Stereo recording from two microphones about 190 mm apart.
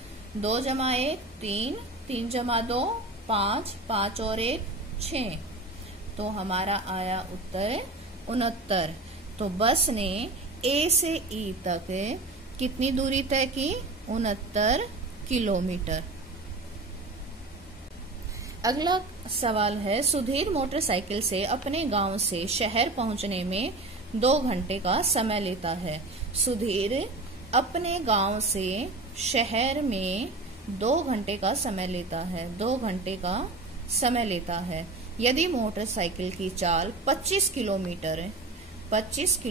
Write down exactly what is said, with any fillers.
दो जमा एक तीन, तीन जमा दो पांच, पांच और एक छह, तो हमारा आया उत्तर उनहत्तर। तो बस ने ए से ई तक कितनी दूरी तय की? उनहत्तर किलोमीटर। अगला सवाल है, सुधीर मोटरसाइकिल से अपने गांव से शहर पहुंचने में दो घंटे का समय लेता है। सुधीर अपने गांव से शहर में दो घंटे का समय लेता है, दो घंटे का समय लेता है। यदि मोटरसाइकिल की चाल पच्चीस किलोमीटर है, पच्चीस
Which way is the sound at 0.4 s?
35° right (ahead or behind).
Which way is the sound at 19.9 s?
30° right (ahead or behind).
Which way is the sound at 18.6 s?
20° right (ahead or behind).